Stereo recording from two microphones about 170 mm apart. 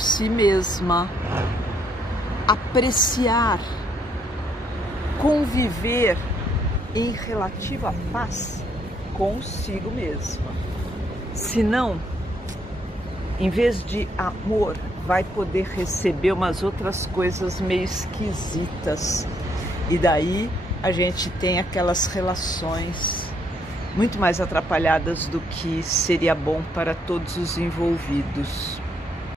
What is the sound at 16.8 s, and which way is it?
Speech, 15° right (ahead or behind).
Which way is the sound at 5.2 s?
25° left (ahead or behind).